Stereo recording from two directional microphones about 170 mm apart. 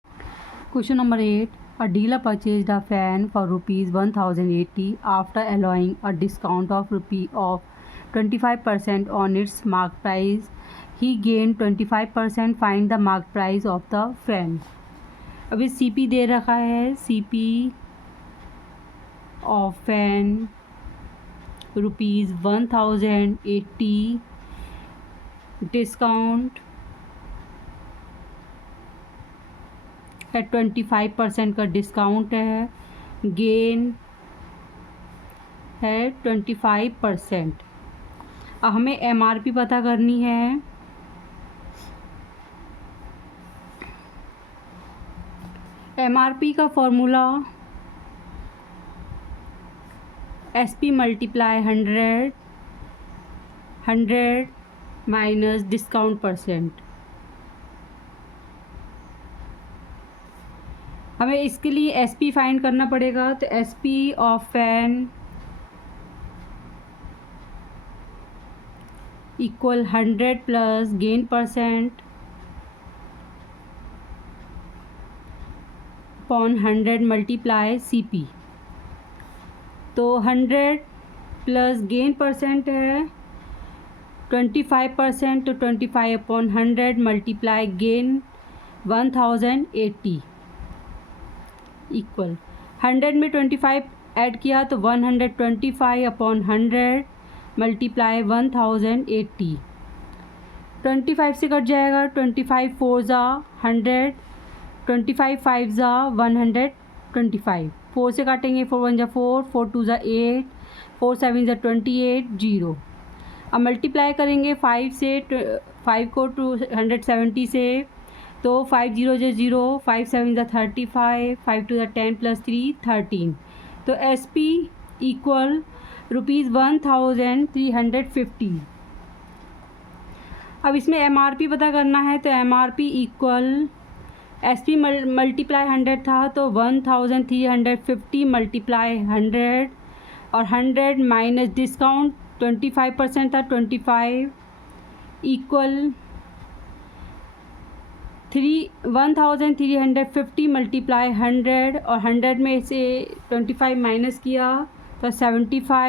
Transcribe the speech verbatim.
Question number eight. A dealer purchased a fan for rupees one thousand eighty after allowing a discount of rupee of twenty-five percent on its market price. He gained twenty-five percent. Find the market price of the fan. अभी C P दे रखा है, C P of fan rupees one thousand eighty, discount है twenty-five percent का discount है, gain है twenty-five percent. अब हमें M R P पता करनी है. एम आर पी का formula S P multiply hundred hundred minus discount percent. हमें इसके लिए एस पी फाइंड करना पड़ेगा. तो S P of fan equal hundred plus gain percent upon hundred multiply C P. तो हंड्रेड प्लस गेन परसेंट है twenty five percent. तो twenty five upon hundred multiply gain one thousand eighty equal hundred में twenty five add किया तो one hundred twenty five upon hundred multiply one thousand eighty. Twenty five से cut जाएगा. Twenty five four ज़ा hundred, twenty five five ज़ा one hundred twenty five. Four से काटेंगे, four one ज़ा फोर, फोर टू ज़ा एट, फोर सेवन ज़ा twenty eight, zero. अब मल्टीप्लाई करेंगे फाइव से, फाइव को टू हंड्रेड सेवेंटी से, तो फाइव जीरो जो ज़ीरो, फाइव सेवन ज़ा थर्टी फाइव, फाइव टू ज़ा टेन प्लस थ्री थर्टीन. तो S P equal rupees one thousand three hundred fifty. अब इसमें एम आर पी पता करना है. तो M R P equal S P multiply hundred था तो one thousand three hundred fifty multiply hundred और hundred minus discount twenty five percent था, twenty five equal three one thousand three hundred fifty multiply hundred और hundred में से twenty five minus किया तो seventy five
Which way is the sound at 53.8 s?
40° left (ahead or behind).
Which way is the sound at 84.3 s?
35° left (ahead or behind).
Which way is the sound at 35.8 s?
35° left (ahead or behind).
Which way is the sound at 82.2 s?
50° left (ahead or behind).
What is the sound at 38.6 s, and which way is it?
Speech, 35° left (ahead or behind).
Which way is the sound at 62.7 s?
50° left (ahead or behind).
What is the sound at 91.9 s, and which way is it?
A woman's voice, 35° left (ahead or behind).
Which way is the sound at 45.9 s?
40° left (ahead or behind).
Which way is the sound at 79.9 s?
35° left (ahead or behind).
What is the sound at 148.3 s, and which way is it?
Speech, 35° left (ahead or behind).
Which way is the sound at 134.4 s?
40° left (ahead or behind).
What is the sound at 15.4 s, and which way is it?
Speech, 40° left (ahead or behind).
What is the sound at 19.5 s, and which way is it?
Speech, 40° left (ahead or behind).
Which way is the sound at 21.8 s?
40° left (ahead or behind).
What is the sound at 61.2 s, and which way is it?
A woman's voice, 35° left (ahead or behind).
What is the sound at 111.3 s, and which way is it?
A woman's voice, 30° left (ahead or behind).